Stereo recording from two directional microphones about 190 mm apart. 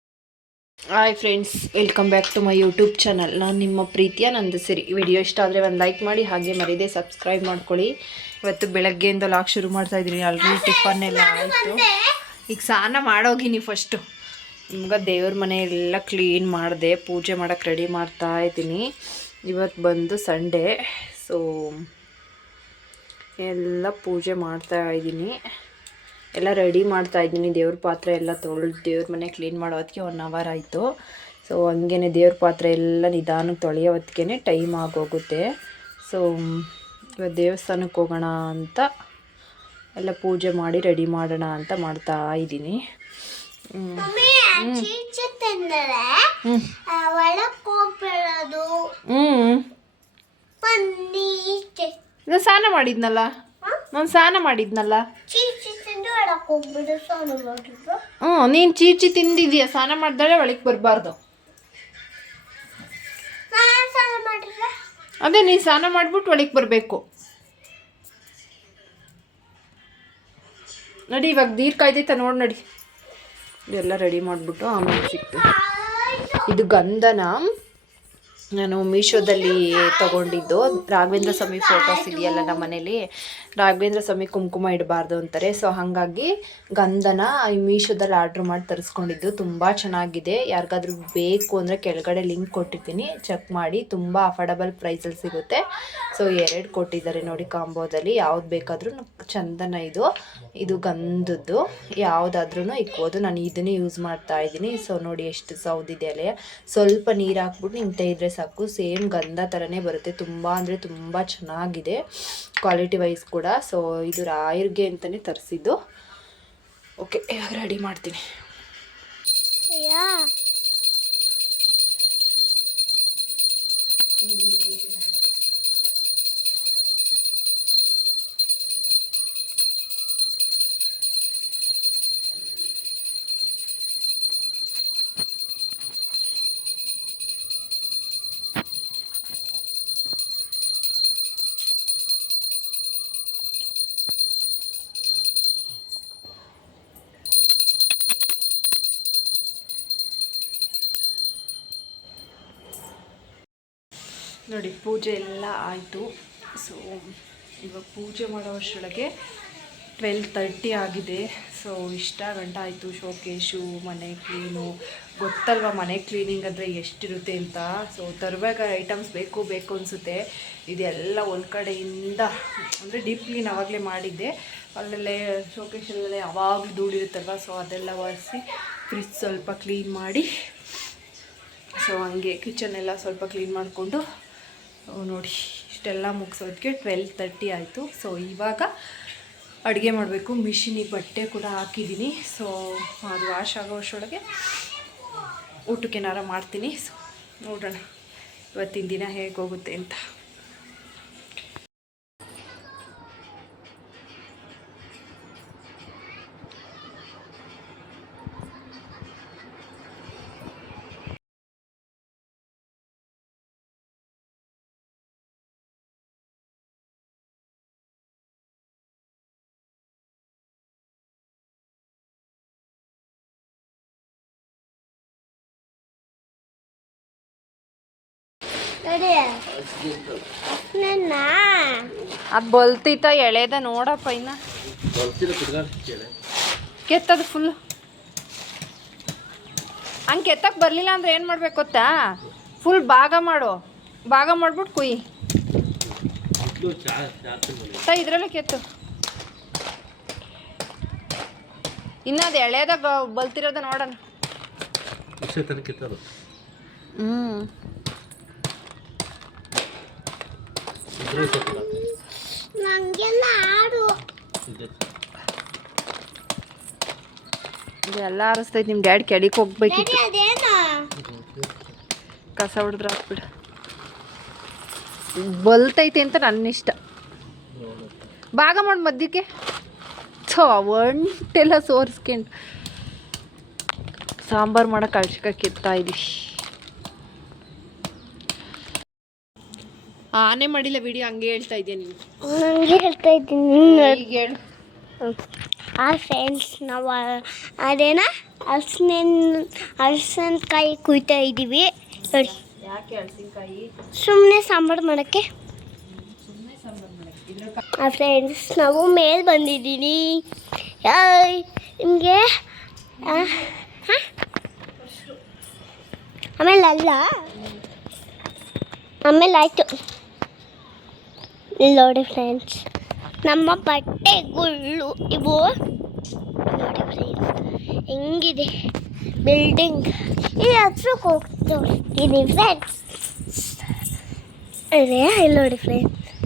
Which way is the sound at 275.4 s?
20° right (ahead or behind).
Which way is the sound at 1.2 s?
35° right (ahead or behind).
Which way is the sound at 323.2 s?
5° right (ahead or behind).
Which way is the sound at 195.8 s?
Centre (ahead or behind).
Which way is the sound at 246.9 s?
65° right (ahead or behind).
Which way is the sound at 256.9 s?
15° right (ahead or behind).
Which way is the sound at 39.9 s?
5° right (ahead or behind).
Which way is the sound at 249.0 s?
25° right (ahead or behind).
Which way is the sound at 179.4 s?
15° left (ahead or behind).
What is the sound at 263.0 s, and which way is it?
A child's voice, 90° right.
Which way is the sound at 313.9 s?
5° left (ahead or behind).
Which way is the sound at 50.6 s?
Centre (ahead or behind).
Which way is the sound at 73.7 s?
15° right (ahead or behind).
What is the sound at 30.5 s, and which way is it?
Speech, 25° left (ahead or behind).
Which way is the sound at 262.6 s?
90° right.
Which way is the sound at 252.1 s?
15° right (ahead or behind).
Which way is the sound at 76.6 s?
25° right (ahead or behind).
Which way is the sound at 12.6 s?
Centre (ahead or behind).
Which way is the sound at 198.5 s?
5° left (ahead or behind).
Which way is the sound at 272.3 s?
5° right (ahead or behind).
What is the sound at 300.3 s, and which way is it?
A woman's voice, centre (ahead or behind).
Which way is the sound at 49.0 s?
25° right (ahead or behind).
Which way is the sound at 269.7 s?
40° right (ahead or behind).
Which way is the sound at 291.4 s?
45° right (ahead or behind).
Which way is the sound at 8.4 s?
10° right (ahead or behind).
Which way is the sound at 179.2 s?
10° left (ahead or behind).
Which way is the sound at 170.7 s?
15° left (ahead or behind).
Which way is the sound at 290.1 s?
35° right (ahead or behind).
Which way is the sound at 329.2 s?
10° right (ahead or behind).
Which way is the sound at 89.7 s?
Centre (ahead or behind).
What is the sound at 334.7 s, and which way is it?
A woman's voice, 5° left (ahead or behind).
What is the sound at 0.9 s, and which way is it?
A woman's voice, 20° right (ahead or behind).